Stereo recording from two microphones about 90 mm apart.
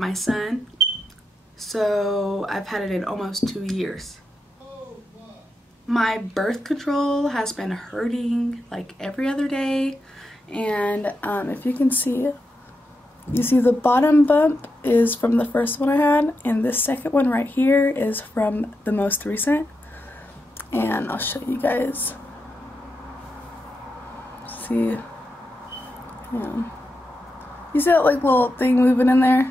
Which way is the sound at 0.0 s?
Centre (ahead or behind).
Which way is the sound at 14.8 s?
20° left (ahead or behind).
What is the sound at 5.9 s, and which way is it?
Speech, 5° left (ahead or behind).